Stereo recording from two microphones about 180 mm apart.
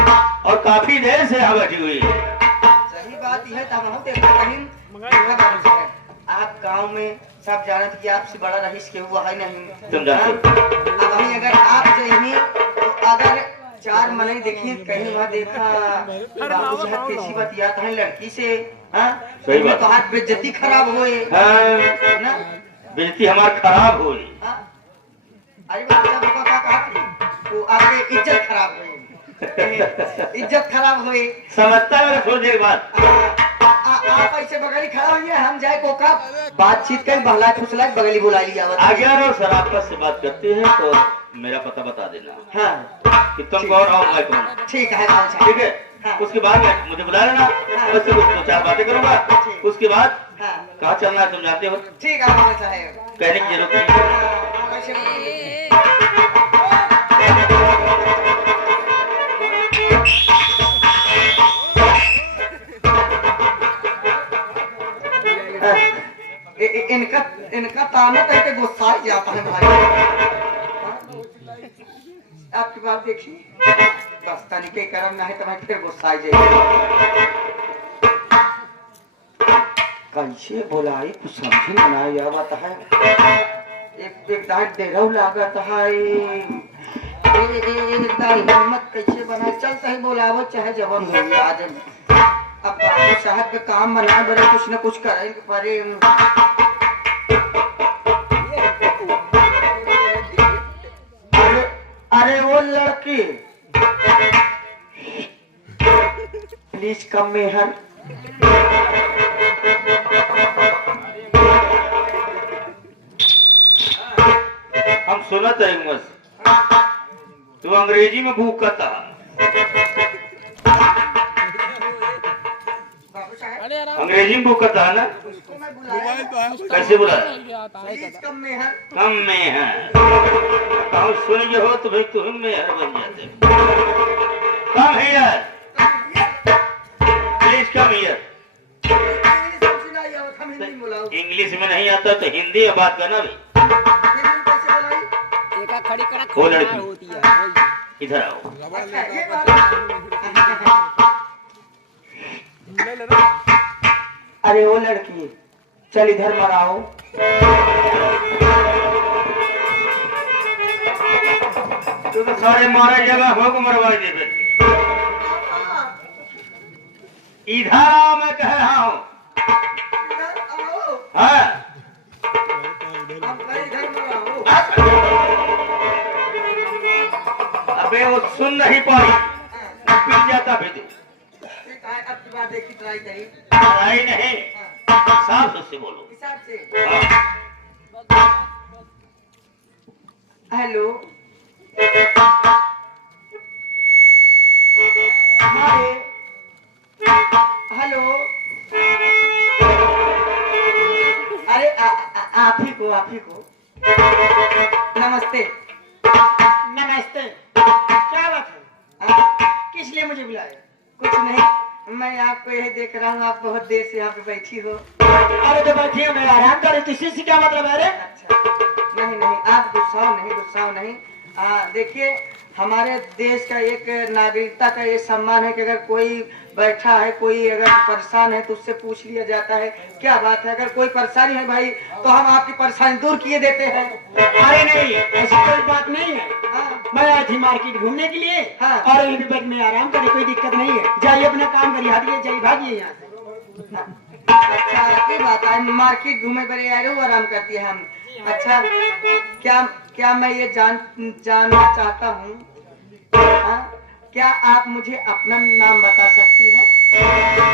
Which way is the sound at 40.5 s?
45° right (ahead or behind).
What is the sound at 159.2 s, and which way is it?
Music, 45° right (ahead or behind).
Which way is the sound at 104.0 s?
45° right (ahead or behind).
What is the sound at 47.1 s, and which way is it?
Speech, 45° right (ahead or behind).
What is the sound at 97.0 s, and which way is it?
Music, 45° right (ahead or behind).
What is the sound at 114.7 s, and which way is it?
Music, 45° right (ahead or behind).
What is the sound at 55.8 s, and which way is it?
Music, 45° right (ahead or behind).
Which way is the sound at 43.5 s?
45° right (ahead or behind).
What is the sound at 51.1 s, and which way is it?
Speech, 45° right (ahead or behind).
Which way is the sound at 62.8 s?
45° right (ahead or behind).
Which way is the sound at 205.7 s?
45° right (ahead or behind).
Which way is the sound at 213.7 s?
45° right (ahead or behind).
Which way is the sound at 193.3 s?
50° right (ahead or behind).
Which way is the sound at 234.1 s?
45° right (ahead or behind).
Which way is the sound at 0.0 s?
45° right (ahead or behind).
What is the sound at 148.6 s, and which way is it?
Speech, 50° left (ahead or behind).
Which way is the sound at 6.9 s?
45° right (ahead or behind).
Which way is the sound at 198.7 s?
45° right (ahead or behind).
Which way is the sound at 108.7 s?
45° right (ahead or behind).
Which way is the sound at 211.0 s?
45° right (ahead or behind).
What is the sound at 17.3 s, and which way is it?
Speech, 45° right (ahead or behind).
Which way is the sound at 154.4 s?
45° right (ahead or behind).